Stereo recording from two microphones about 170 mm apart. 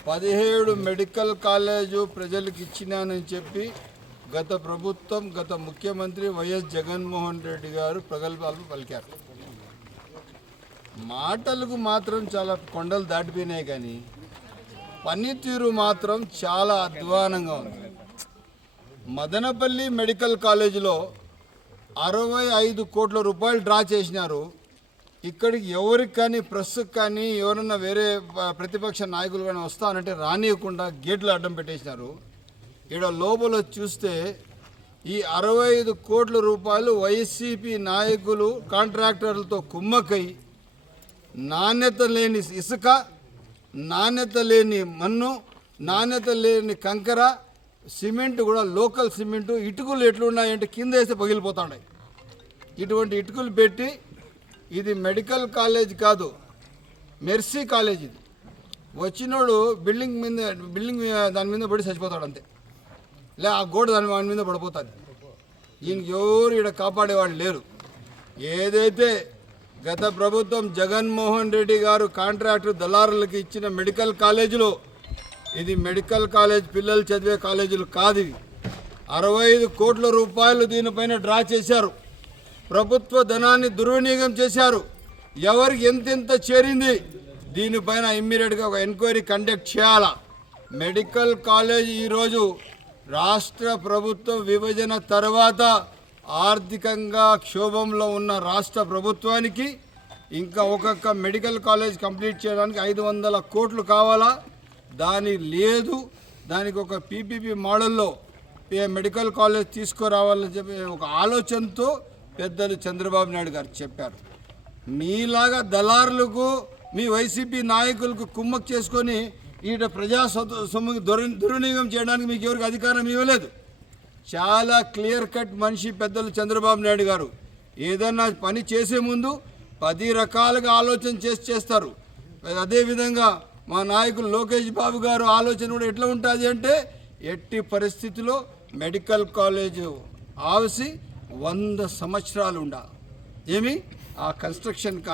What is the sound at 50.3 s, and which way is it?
A man's voice, 35° right (ahead or behind).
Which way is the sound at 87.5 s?
30° right (ahead or behind).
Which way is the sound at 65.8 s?
Centre (ahead or behind).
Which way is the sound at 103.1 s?
30° right (ahead or behind).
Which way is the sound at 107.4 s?
30° right (ahead or behind).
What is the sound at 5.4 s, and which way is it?
Speech, 30° right (ahead or behind).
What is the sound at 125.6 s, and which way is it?
A man's voice, 30° right (ahead or behind).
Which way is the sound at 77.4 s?
30° right (ahead or behind).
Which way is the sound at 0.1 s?
35° right (ahead or behind).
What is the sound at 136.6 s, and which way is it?
A man's voice, centre (ahead or behind).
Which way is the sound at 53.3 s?
Centre (ahead or behind).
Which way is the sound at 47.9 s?
30° right (ahead or behind).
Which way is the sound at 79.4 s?
30° right (ahead or behind).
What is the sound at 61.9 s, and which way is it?
A man's voice, 30° right (ahead or behind).